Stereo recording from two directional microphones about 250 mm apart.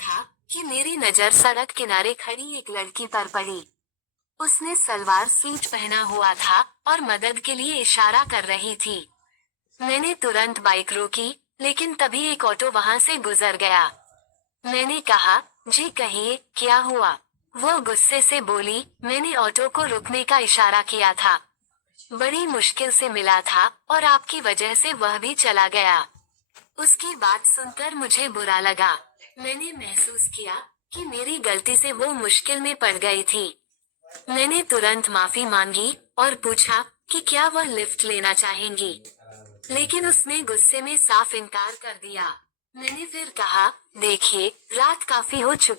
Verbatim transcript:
था कि मेरी नजर सड़क किनारे खड़ी एक लड़की पर पड़ी। उसने सलवार सूट पहना हुआ था और मदद के लिए इशारा कर रही थी। मैंने तुरंत बाइक रोकी, लेकिन तभी एक ऑटो वहां से गुजर गया। मैंने कहा, जी कहिए, क्या हुआ? वो गुस्से से बोली, मैंने ऑटो को रुकने का इशारा किया था, बड़ी मुश्किल से मिला था और आपकी वजह से वह भी चला गया। उसकी बात सुनकर मुझे बुरा लगा। मैंने महसूस किया कि मेरी गलती से वो मुश्किल में पड़ गई थी। मैंने तुरंत माफी मांगी और पूछा कि क्या वह लिफ्ट लेना चाहेंगी, लेकिन उसने गुस्से में साफ इनकार कर दिया। मैंने फिर कहा, देखिए, रात काफी हो चुकी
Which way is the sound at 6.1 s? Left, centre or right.
Left.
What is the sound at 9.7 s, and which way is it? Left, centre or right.
A woman's voice, left.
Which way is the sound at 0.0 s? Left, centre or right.
Left.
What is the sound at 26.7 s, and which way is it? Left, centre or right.
A woman's voice, left.